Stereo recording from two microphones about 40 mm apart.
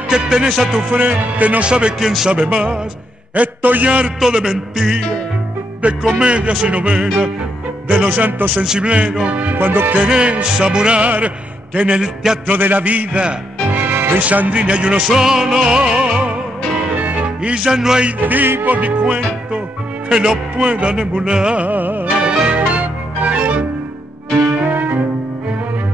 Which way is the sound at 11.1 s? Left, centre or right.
Right.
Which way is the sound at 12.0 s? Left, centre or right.
Centre.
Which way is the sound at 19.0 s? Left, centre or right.
Right.